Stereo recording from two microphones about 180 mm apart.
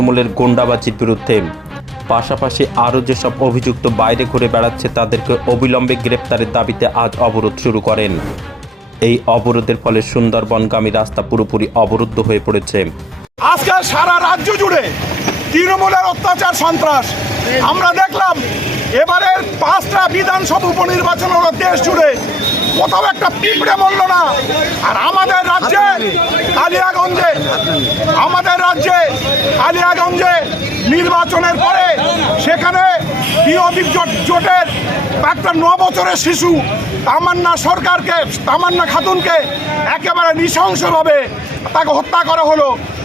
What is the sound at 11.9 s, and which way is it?
Speech, 55° right (ahead or behind).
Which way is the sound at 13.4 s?
Centre (ahead or behind).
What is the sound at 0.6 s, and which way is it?
Speech, 50° right (ahead or behind).